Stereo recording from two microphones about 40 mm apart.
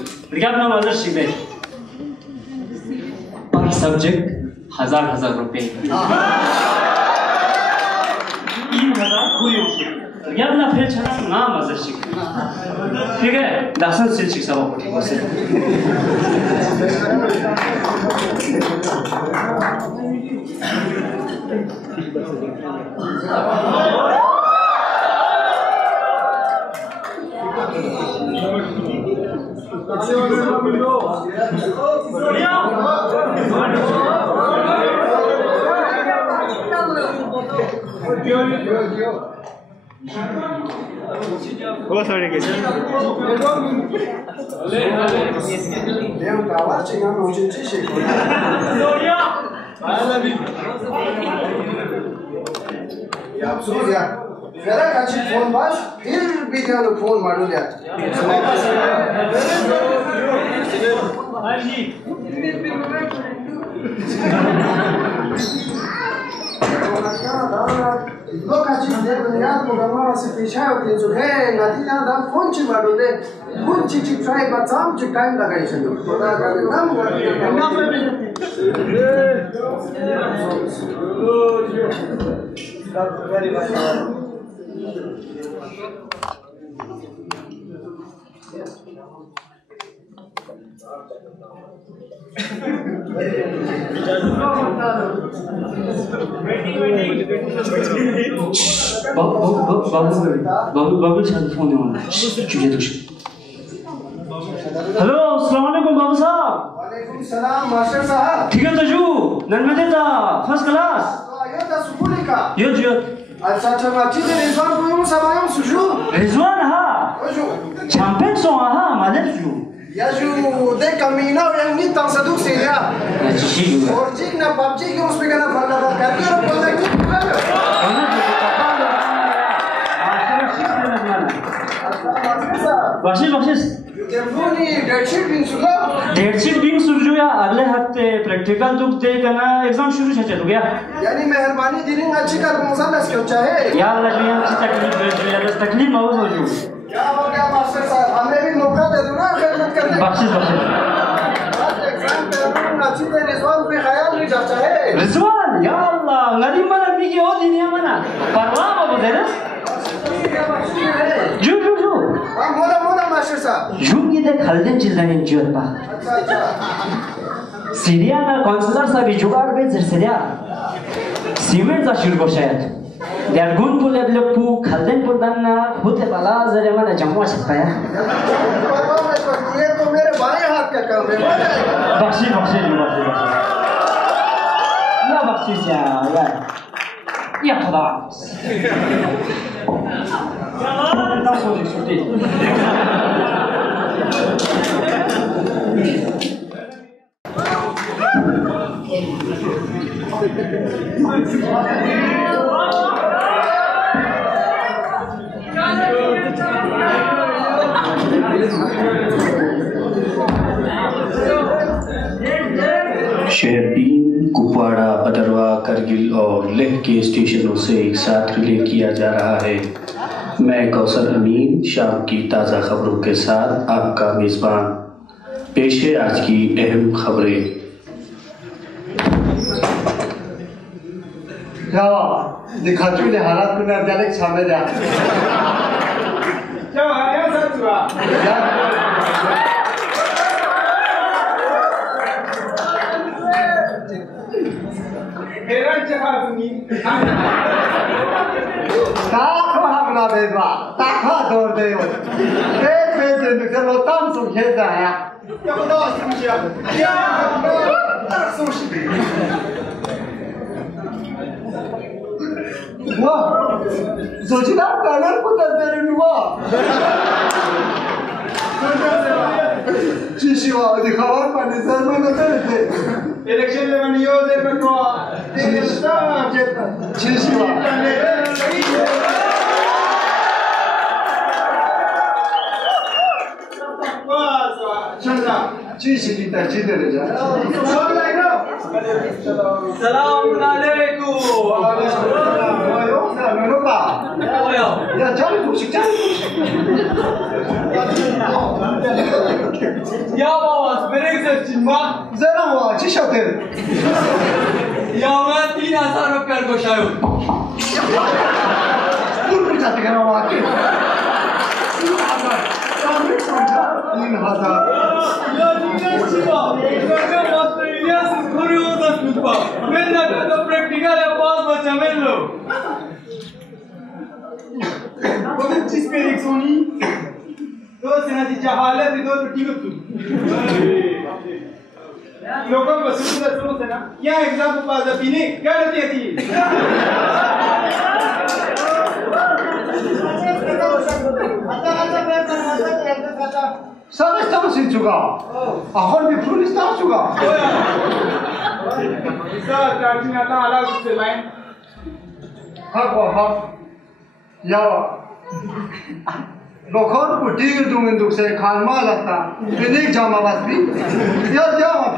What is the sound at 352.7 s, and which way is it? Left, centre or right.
A man's voice, centre.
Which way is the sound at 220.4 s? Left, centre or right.
Centre.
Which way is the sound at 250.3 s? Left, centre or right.
Right.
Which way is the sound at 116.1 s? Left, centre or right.
Centre.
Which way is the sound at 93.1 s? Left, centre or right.
Centre.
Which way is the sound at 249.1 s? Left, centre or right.
Centre.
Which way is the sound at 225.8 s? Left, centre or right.
Centre.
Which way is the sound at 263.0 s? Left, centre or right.
Centre.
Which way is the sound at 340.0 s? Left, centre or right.
Centre.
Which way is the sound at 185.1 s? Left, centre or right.
Centre.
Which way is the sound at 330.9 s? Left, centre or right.
Centre.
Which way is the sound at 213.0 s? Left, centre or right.
Centre.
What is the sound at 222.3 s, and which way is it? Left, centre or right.
A man's voice, right.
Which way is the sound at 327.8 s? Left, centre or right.
Centre.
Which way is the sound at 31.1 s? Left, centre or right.
Centre.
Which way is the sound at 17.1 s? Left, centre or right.
Centre.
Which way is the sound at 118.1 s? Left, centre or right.
Right.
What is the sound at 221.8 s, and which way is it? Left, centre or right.
A man's voice, centre.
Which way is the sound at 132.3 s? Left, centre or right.
Centre.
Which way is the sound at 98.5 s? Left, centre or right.
Right.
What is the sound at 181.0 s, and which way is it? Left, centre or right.
Speech, centre.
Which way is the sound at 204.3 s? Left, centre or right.
Centre.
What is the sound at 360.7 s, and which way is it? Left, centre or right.
Speech, centre.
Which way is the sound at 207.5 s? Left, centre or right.
Centre.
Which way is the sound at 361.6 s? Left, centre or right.
Centre.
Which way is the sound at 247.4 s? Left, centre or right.
Centre.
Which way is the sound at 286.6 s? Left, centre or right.
Centre.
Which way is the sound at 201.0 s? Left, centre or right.
Centre.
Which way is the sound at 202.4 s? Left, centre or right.
Left.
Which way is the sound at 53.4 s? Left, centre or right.
Centre.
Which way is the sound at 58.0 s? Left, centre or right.
Centre.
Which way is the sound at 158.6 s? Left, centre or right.
Centre.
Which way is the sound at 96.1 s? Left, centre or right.
Centre.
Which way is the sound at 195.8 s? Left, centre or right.
Centre.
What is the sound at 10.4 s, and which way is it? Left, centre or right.
Speech, centre.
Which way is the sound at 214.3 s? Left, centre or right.
Centre.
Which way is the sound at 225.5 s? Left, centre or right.
Right.